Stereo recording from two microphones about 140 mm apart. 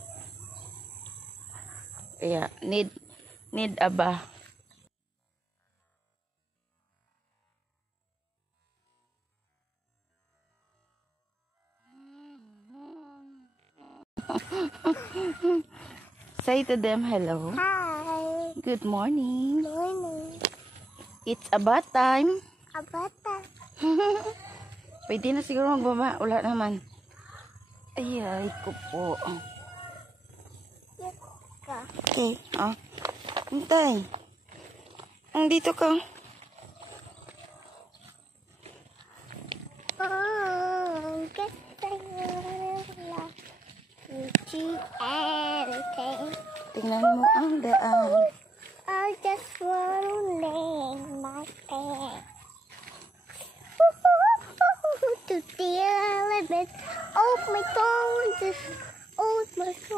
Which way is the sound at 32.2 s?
20° right (ahead or behind).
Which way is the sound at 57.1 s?
10° left (ahead or behind).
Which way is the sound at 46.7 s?
25° left (ahead or behind).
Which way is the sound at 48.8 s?
10° right (ahead or behind).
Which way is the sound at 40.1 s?
5° left (ahead or behind).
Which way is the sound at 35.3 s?
10° right (ahead or behind).